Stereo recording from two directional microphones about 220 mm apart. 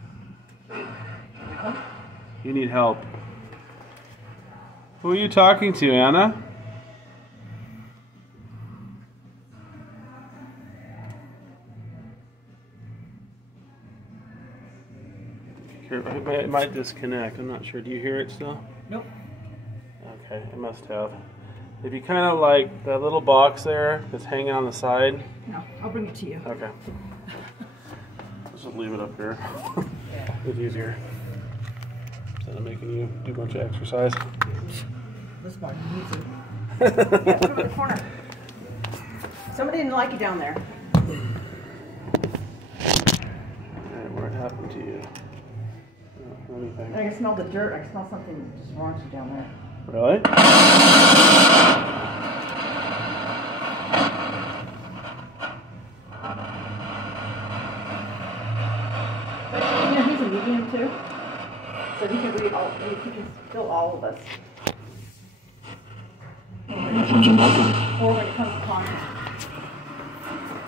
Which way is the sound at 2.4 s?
10° right (ahead or behind).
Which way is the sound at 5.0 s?
5° right (ahead or behind).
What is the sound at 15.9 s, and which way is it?
Speech, 10° right (ahead or behind).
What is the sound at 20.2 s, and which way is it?
Speech, 15° right (ahead or behind).